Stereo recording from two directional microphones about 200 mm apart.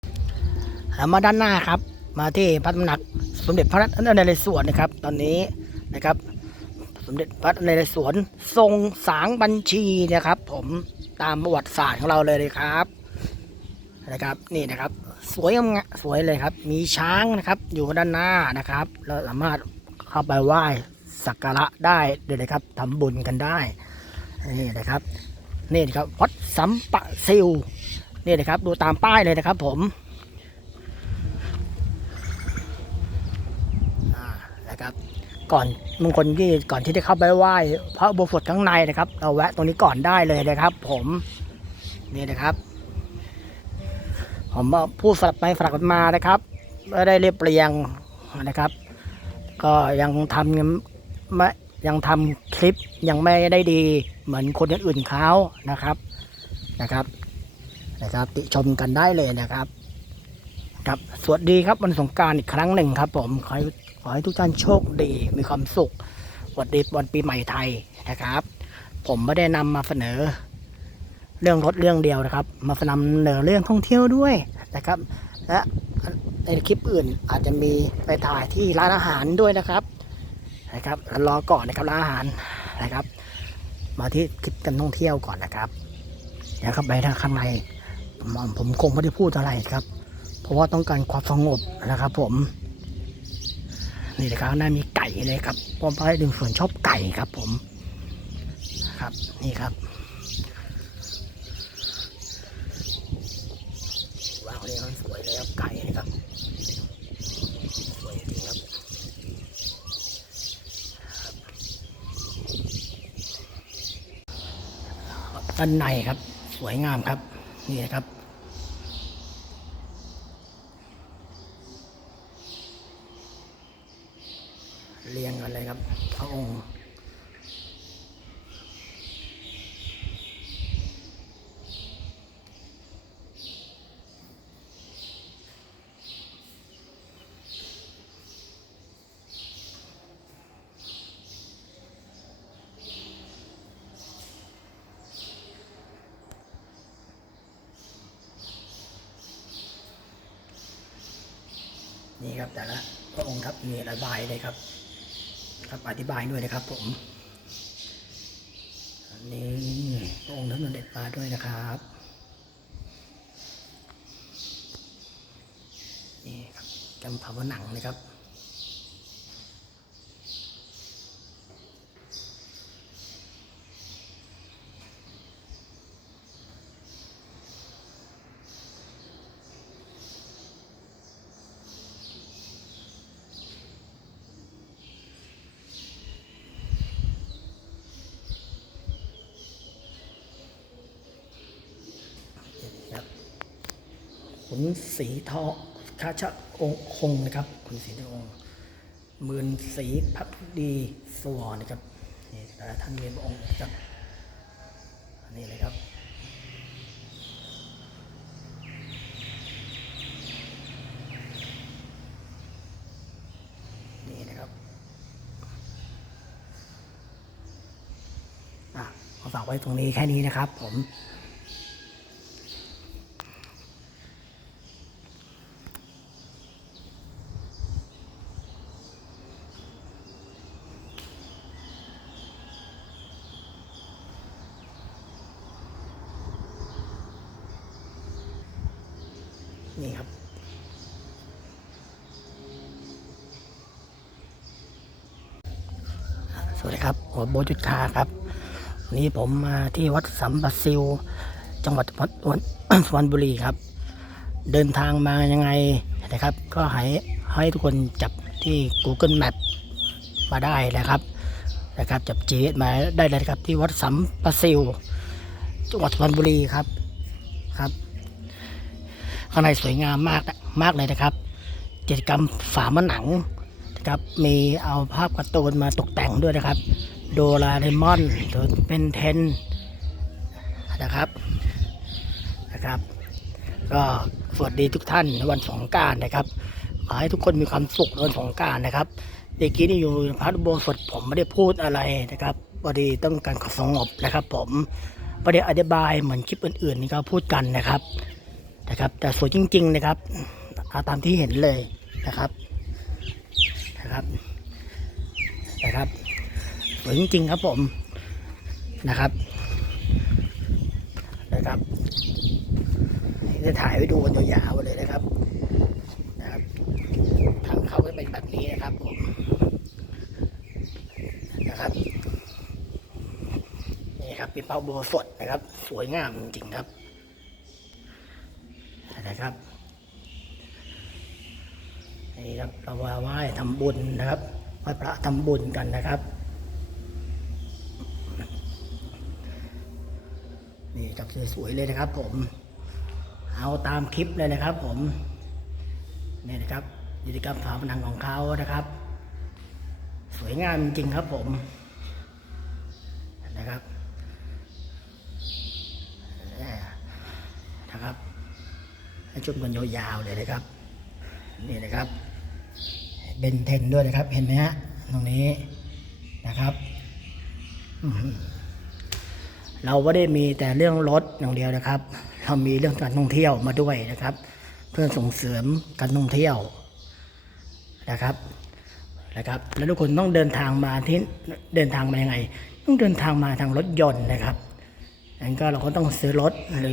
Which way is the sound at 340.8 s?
20° right (ahead or behind).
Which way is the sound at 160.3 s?
Centre (ahead or behind).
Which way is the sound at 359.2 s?
10° right (ahead or behind).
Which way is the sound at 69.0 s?
5° right (ahead or behind).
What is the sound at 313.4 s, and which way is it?
Speech, 10° left (ahead or behind).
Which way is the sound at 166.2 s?
Centre (ahead or behind).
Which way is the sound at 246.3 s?
Centre (ahead or behind).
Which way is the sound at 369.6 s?
10° right (ahead or behind).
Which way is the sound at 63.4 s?
15° left (ahead or behind).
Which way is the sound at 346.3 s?
10° right (ahead or behind).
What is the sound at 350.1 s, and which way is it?
A man's voice, 10° right (ahead or behind).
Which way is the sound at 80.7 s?
10° right (ahead or behind).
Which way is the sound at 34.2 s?
Centre (ahead or behind).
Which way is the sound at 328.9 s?
10° right (ahead or behind).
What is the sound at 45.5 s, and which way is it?
Speech, 10° right (ahead or behind).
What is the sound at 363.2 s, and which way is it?
A man's voice, 15° right (ahead or behind).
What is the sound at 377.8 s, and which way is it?
A man's voice, 10° right (ahead or behind).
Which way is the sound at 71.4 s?
Centre (ahead or behind).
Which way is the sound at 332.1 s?
10° right (ahead or behind).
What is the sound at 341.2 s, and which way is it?
A man's voice, 20° right (ahead or behind).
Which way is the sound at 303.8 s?
10° left (ahead or behind).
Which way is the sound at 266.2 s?
15° left (ahead or behind).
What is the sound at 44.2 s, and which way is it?
Speech, 5° right (ahead or behind).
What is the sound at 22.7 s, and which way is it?
Speech, 10° right (ahead or behind).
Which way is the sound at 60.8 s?
10° right (ahead or behind).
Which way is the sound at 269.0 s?
Centre (ahead or behind).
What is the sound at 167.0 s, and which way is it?
Speech, centre (ahead or behind).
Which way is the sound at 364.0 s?
15° right (ahead or behind).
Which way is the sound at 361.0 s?
10° right (ahead or behind).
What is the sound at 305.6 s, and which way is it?
Bird, 10° left (ahead or behind).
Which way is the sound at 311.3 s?
10° left (ahead or behind).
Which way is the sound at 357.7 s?
10° right (ahead or behind).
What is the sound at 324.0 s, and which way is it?
Speech, 5° left (ahead or behind).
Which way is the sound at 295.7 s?
10° left (ahead or behind).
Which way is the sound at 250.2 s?
10° right (ahead or behind).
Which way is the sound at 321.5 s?
15° left (ahead or behind).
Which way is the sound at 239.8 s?
5° left (ahead or behind).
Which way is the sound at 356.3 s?
15° right (ahead or behind).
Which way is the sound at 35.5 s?
5° left (ahead or behind).